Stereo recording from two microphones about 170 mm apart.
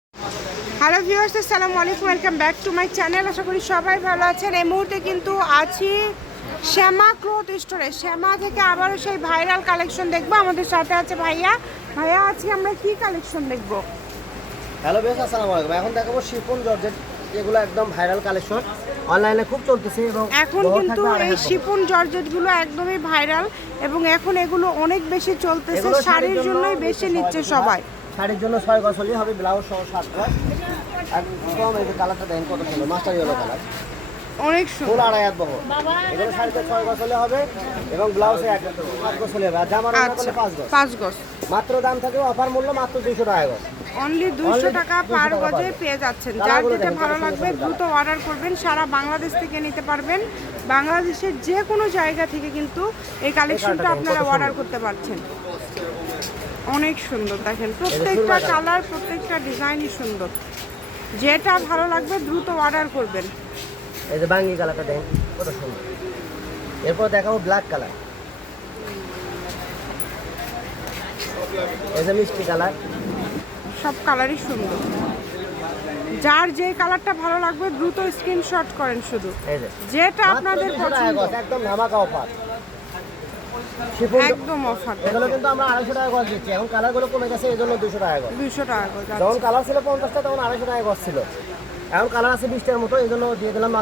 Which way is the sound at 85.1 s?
25° right (ahead or behind).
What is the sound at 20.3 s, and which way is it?
Speech, 10° left (ahead or behind).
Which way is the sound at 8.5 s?
15° left (ahead or behind).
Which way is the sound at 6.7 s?
30° left (ahead or behind).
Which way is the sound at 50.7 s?
Centre (ahead or behind).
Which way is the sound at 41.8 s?
10° right (ahead or behind).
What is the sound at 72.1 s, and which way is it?
Speech, 15° right (ahead or behind).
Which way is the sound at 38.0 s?
15° right (ahead or behind).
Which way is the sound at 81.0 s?
25° right (ahead or behind).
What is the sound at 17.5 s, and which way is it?
Speech, 5° right (ahead or behind).